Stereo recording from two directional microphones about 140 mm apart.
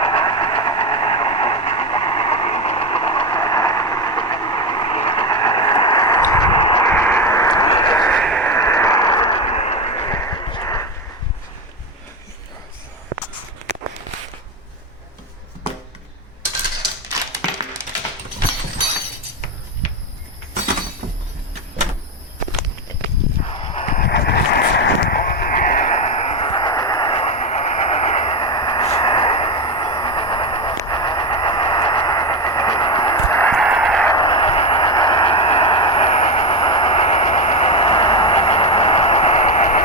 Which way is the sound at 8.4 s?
20° left (ahead or behind).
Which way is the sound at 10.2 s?
25° left (ahead or behind).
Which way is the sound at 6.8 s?
15° left (ahead or behind).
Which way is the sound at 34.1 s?
35° left (ahead or behind).